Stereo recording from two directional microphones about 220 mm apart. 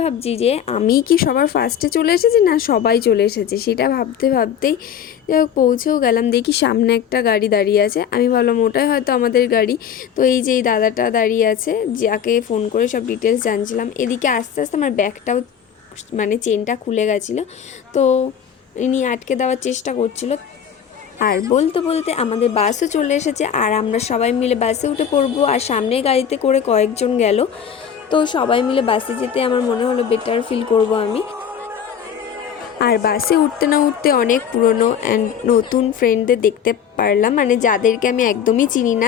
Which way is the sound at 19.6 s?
30° left (ahead or behind).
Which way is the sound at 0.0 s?
30° left (ahead or behind).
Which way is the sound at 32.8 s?
45° left (ahead or behind).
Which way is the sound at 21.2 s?
45° left (ahead or behind).